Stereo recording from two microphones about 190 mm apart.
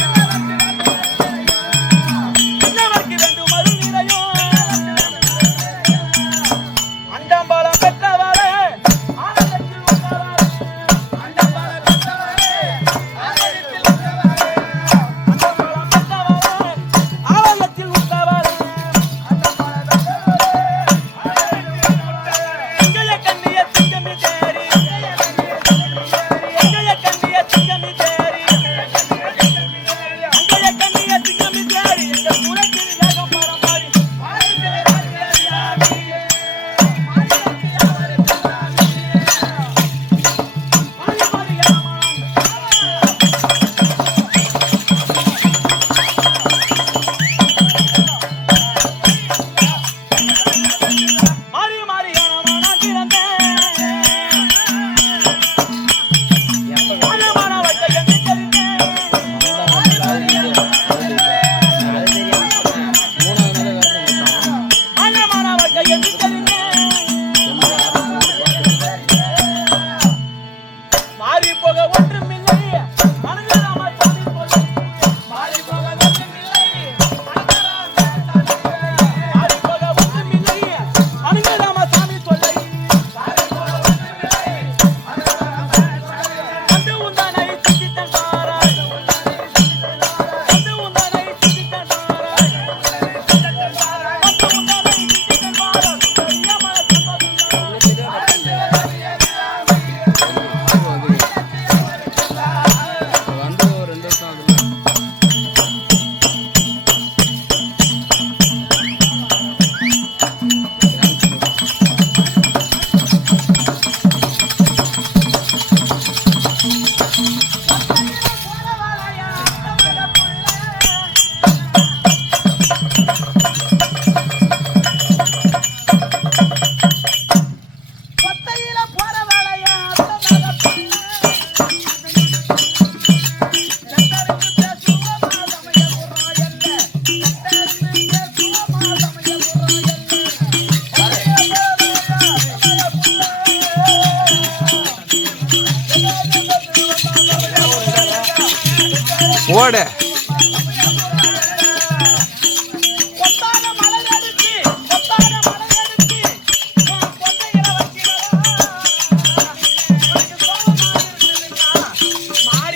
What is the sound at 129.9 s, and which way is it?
Music, 5° right (ahead or behind).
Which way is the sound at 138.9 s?
10° right (ahead or behind).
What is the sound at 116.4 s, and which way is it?
Music, 25° right (ahead or behind).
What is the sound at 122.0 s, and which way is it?
Music, centre (ahead or behind).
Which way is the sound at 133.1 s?
5° right (ahead or behind).